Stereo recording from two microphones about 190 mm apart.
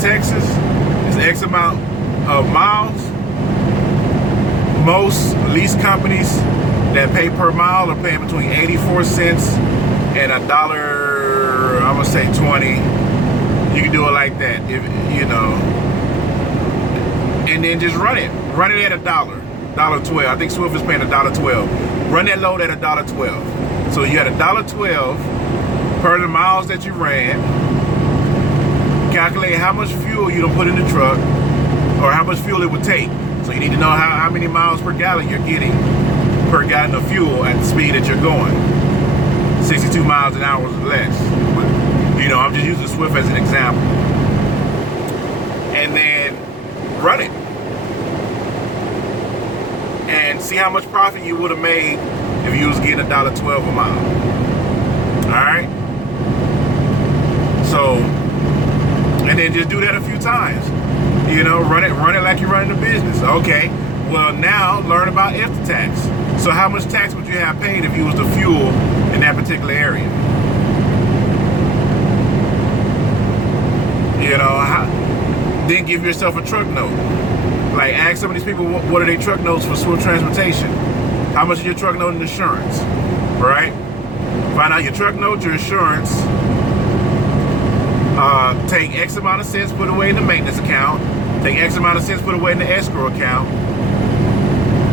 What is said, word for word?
Texas is X amount of miles. Most lease companies that pay per mile are paying between eighty-four cents and a dollar, I'm gonna say twenty. You can do it like that, if you know. And then just run it. Run it at a dollar, dollar twelve. I think Swift is paying a dollar twelve. Run that load at a dollar twelve. So you had a dollar twelve per the miles that you ran. Calculate how much fuel you don't put in the truck, or how much fuel it would take. So you need to know how, how many miles per gallon you're getting per gallon of fuel at the speed that you're going. sixty-two miles an hour or less. But, you know, I'm just using Swift as an example. And then run it. And see how much profit you would have made if you was getting a dollar twelve a mile. Alright? So, and then just do that a few times. You know, run it, run it like you're running a business. Okay. Well, now learn about after tax. So how much tax would you have paid if you was the fuel in that particular area? You know, how, then give yourself a truck note. Like, ask some of these people, what, what are their truck notes for Swift Transportation? How much is your truck note in insurance? Right? Find out your truck note, your insurance. Uh, take X amount of cents, put away in the maintenance account. Take X amount of cents, put away in the escrow account.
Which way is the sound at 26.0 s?
15° left (ahead or behind).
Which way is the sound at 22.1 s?
15° left (ahead or behind).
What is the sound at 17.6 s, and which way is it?
Speech, 15° left (ahead or behind).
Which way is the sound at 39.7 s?
15° left (ahead or behind).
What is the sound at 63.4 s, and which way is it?
Speech, 15° left (ahead or behind).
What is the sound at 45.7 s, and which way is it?
Speech, 15° left (ahead or behind).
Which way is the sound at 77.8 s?
15° left (ahead or behind).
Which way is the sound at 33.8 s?
15° left (ahead or behind).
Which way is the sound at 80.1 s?
15° left (ahead or behind).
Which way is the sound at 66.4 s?
15° left (ahead or behind).